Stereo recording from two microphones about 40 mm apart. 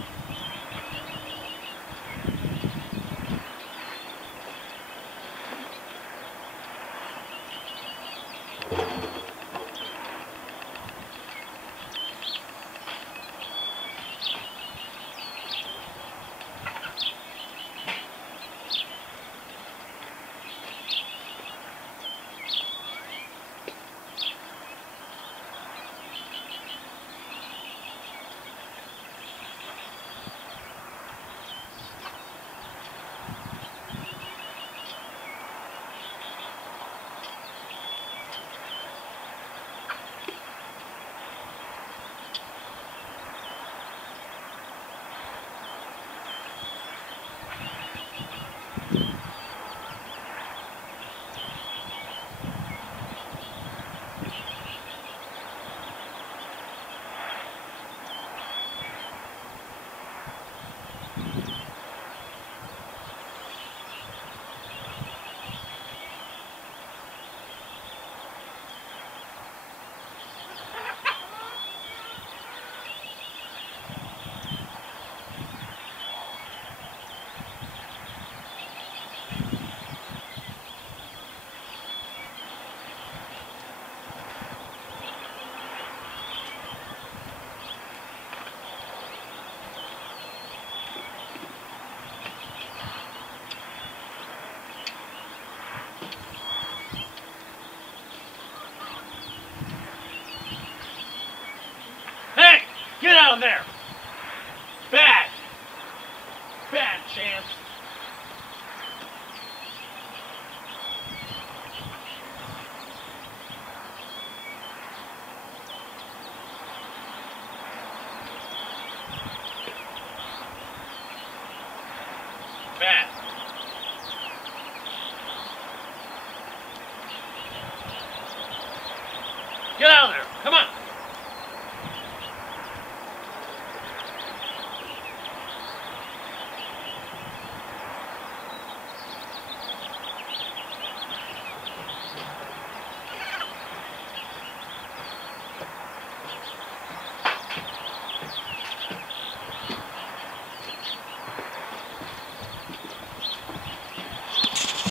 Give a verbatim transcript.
Get out of there! Bad! Bad chance! Bad! Get out of there! Come on!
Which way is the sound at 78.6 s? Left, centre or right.
Left.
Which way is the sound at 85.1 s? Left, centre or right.
Centre.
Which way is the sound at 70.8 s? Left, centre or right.
Centre.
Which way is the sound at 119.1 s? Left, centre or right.
Left.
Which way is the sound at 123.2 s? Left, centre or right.
Left.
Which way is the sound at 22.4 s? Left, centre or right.
Centre.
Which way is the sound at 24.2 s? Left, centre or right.
Centre.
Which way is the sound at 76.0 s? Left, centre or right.
Left.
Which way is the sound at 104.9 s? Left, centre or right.
Centre.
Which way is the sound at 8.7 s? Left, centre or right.
Centre.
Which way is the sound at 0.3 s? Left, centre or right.
Centre.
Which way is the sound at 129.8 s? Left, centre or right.
Centre.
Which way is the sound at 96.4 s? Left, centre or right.
Left.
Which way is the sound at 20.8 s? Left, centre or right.
Centre.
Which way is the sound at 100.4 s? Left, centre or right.
Left.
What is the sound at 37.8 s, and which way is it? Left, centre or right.
Bird, left.